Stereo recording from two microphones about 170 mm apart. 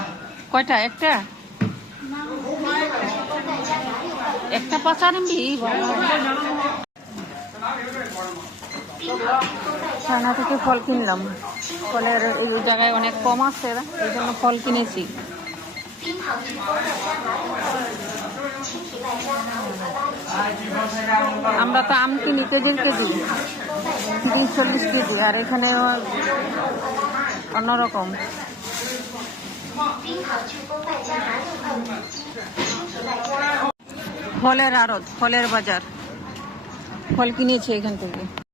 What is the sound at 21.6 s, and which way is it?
A woman's voice, 10° right (ahead or behind).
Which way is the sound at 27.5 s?
15° right (ahead or behind).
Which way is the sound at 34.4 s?
15° left (ahead or behind).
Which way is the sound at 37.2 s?
20° right (ahead or behind).